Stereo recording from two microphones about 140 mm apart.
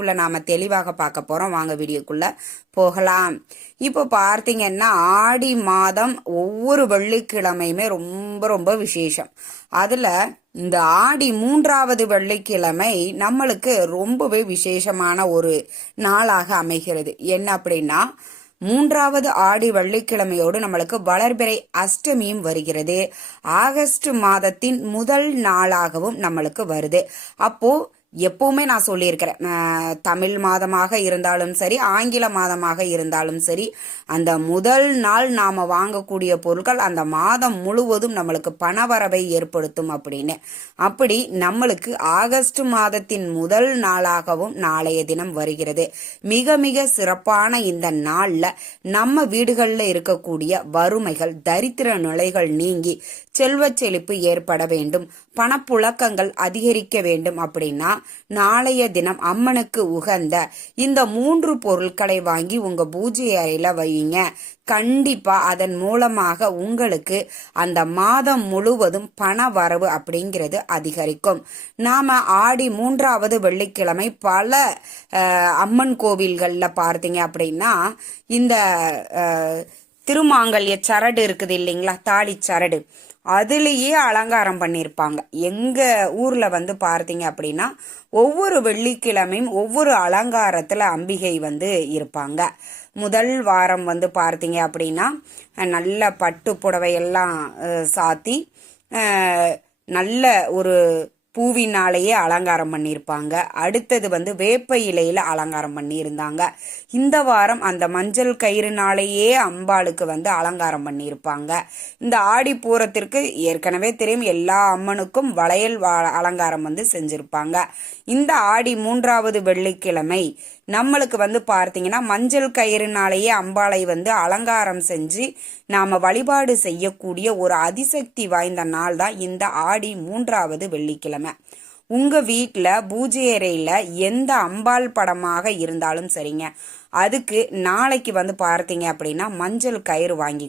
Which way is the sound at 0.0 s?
25° right (ahead or behind).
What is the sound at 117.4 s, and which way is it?
Speech, 5° left (ahead or behind).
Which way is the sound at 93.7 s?
15° left (ahead or behind).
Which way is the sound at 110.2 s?
10° left (ahead or behind).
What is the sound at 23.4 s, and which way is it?
A woman's voice, 20° right (ahead or behind).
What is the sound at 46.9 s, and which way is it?
A woman's voice, 20° right (ahead or behind).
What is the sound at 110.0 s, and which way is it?
Speech, 20° left (ahead or behind).